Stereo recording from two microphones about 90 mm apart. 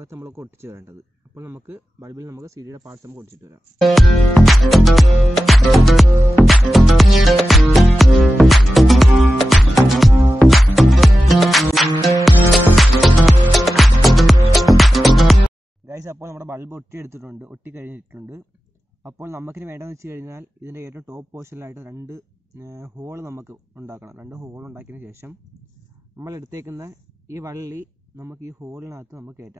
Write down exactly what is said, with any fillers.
നമുക്ക് ഒട്ടിച്ച് വരേണ്ടത്. അപ്പോൾ നമുക്ക് ബൾബിൽ നമുക്ക് സി ഡിയുടെ പാർട്സ് നമുക്ക് ഒട്ടിച്ചിട്ട് വരാം. ഗൈസ്, അപ്പോൾ നമ്മുടെ ബൾബ് ഒട്ടി എടുത്തിട്ടുണ്ട്, ഒട്ടി കഴിഞ്ഞിട്ടുണ്ട്. അപ്പോൾ നമുക്കിന് വേണ്ടതെന്ന് വെച്ച് കഴിഞ്ഞാൽ ഇതിൻ്റെ ഏറ്റവും ടോപ്പ് പോർഷനിലായിട്ട് രണ്ട് ഹോൾ നമുക്ക് ഉണ്ടാക്കണം. രണ്ട് ഹോൾ ഉണ്ടാക്കിയതിന് ശേഷം നമ്മൾ എടുത്തേക്കുന്ന ഈ വള്ളി നമുക്ക് ഈ ഹോളിനകത്ത് നമുക്ക് കയറ്റാം.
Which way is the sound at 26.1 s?
40° right (ahead or behind).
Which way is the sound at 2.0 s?
35° right (ahead or behind).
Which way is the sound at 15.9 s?
35° right (ahead or behind).